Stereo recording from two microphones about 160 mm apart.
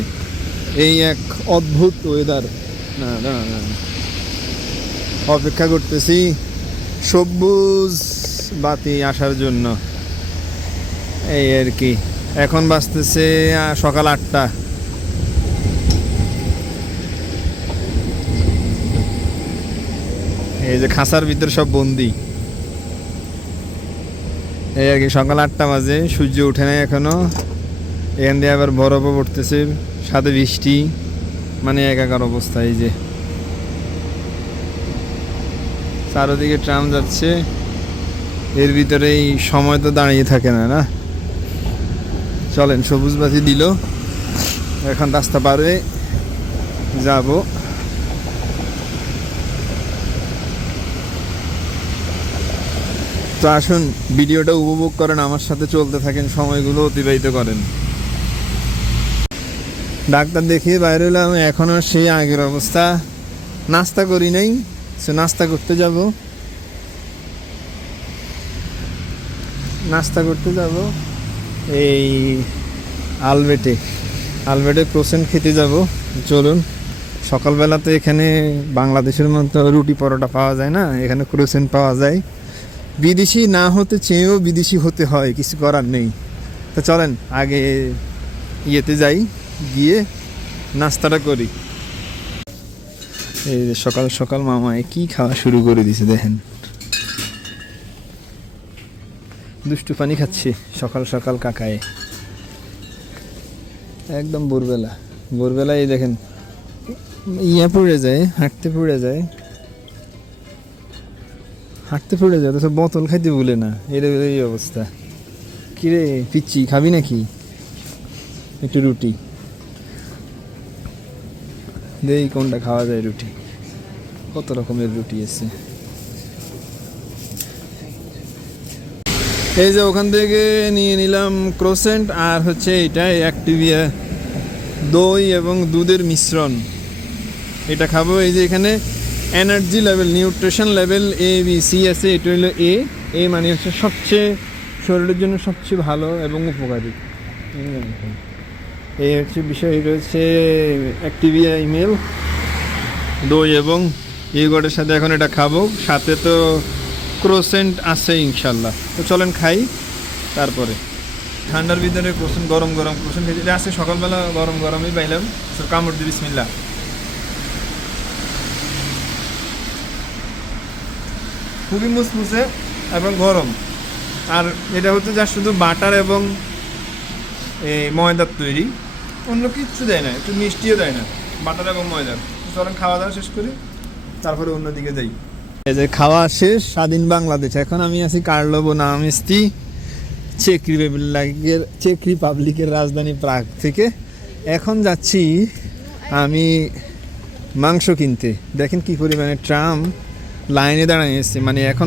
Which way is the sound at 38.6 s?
15° right (ahead or behind).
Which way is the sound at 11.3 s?
10° right (ahead or behind).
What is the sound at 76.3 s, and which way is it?
Speech, 30° right (ahead or behind).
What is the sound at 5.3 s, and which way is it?
Speech, 25° right (ahead or behind).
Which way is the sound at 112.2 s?
30° right (ahead or behind).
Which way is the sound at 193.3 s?
15° right (ahead or behind).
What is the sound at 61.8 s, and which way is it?
Speech, 30° right (ahead or behind).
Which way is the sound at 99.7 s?
10° left (ahead or behind).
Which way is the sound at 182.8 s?
Centre (ahead or behind).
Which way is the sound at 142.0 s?
Centre (ahead or behind).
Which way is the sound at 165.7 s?
10° left (ahead or behind).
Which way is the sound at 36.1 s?
10° right (ahead or behind).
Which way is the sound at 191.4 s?
35° right (ahead or behind).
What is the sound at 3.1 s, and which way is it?
Speech, 15° right (ahead or behind).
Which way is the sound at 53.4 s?
20° right (ahead or behind).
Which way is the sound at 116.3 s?
30° right (ahead or behind).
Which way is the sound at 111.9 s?
15° right (ahead or behind).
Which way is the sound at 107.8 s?
10° left (ahead or behind).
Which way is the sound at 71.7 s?
10° right (ahead or behind).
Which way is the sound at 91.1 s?
Centre (ahead or behind).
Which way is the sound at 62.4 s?
5° right (ahead or behind).